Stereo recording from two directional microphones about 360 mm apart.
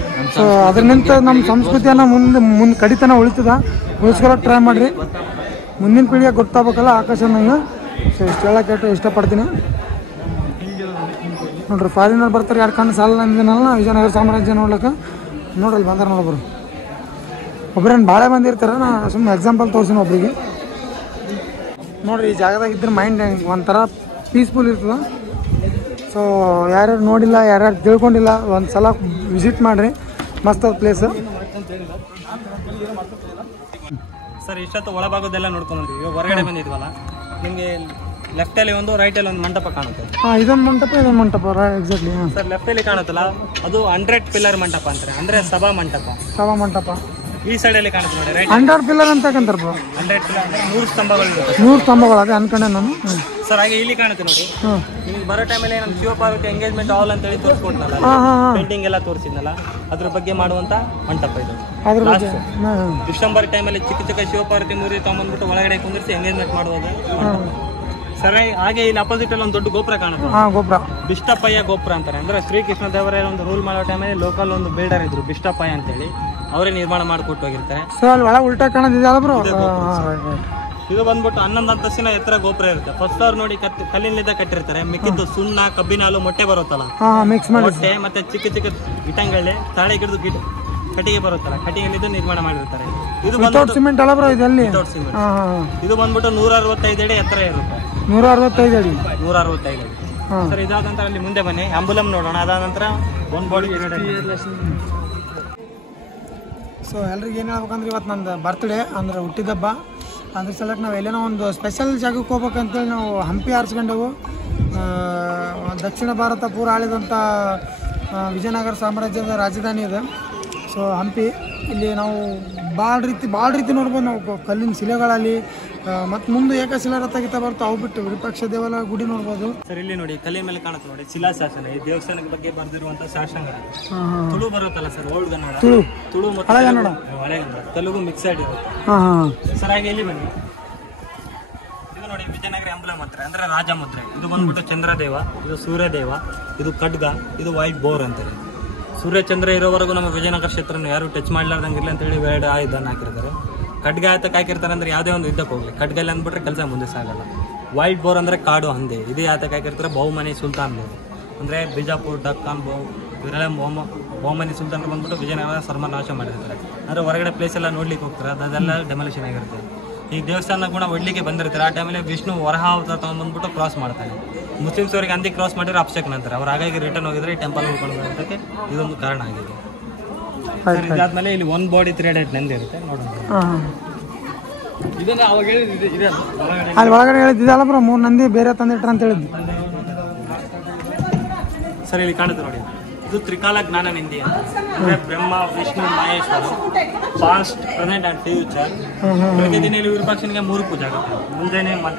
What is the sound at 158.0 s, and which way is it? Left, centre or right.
A man's voice, centre.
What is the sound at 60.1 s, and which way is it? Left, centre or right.
Speech, right.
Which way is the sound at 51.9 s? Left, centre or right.
Centre.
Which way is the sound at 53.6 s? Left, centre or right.
Right.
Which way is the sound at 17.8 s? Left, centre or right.
Centre.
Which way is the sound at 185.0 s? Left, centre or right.
Centre.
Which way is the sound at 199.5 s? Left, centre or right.
Centre.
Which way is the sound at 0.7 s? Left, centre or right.
Centre.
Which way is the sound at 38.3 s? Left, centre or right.
Right.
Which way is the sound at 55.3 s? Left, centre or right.
Centre.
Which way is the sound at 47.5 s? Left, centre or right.
Right.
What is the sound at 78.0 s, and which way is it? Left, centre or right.
Speech, centre.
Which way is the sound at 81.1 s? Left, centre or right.
Centre.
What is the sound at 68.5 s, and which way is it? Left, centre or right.
A man's voice, centre.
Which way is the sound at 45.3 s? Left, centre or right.
Right.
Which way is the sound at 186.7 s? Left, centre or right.
Centre.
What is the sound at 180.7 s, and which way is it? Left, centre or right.
A man's voice, centre.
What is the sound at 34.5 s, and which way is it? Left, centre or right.
Speech, centre.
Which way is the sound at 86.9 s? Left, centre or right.
Centre.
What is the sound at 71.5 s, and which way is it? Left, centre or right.
A man's voice, centre.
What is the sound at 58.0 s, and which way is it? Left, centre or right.
A man's voice, centre.